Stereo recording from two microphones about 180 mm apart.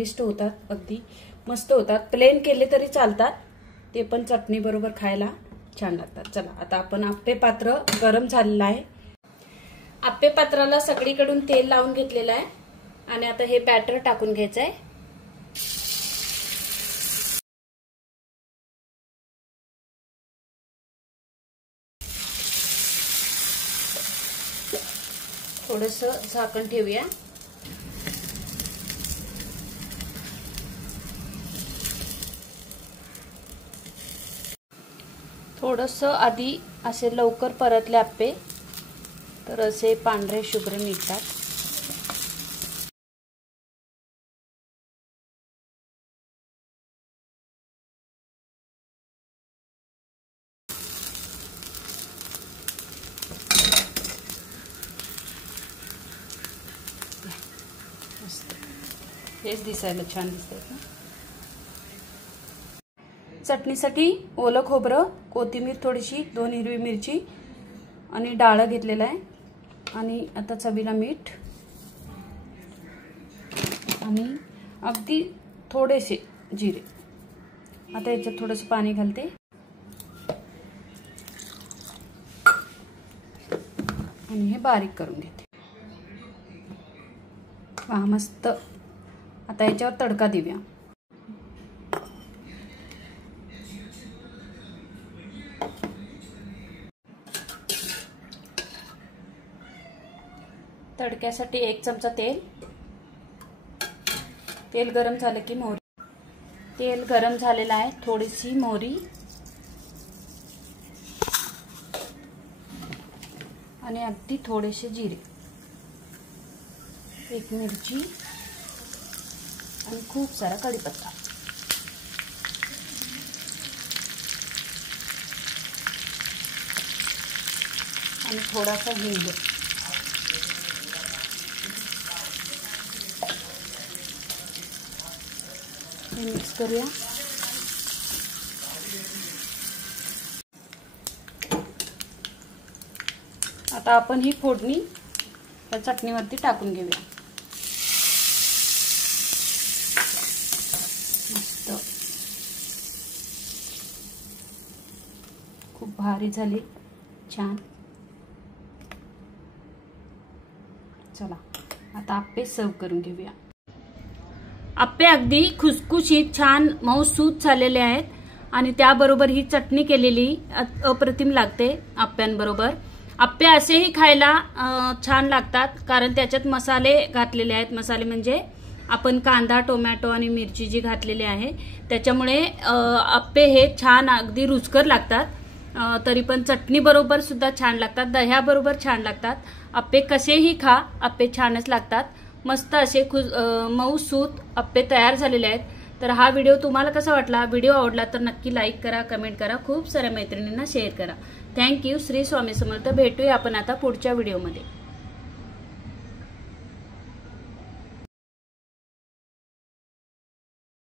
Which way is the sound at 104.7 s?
15° left (ahead or behind).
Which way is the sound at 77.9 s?
10° left (ahead or behind).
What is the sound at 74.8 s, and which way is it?
A woman's voice, 10° left (ahead or behind).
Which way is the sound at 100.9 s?
15° left (ahead or behind).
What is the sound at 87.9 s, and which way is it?
A woman's voice, 15° left (ahead or behind).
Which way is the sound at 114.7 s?
10° left (ahead or behind).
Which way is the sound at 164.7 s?
10° right (ahead or behind).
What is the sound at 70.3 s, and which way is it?
A woman's voice, 15° left (ahead or behind).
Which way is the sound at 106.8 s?
10° left (ahead or behind).